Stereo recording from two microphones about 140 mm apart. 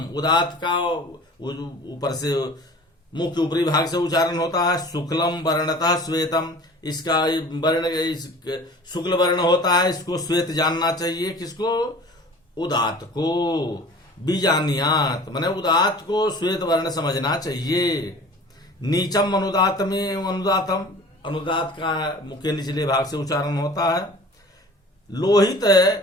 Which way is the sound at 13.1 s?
30° left (ahead or behind).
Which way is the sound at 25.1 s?
30° left (ahead or behind).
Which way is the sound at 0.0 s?
30° left (ahead or behind).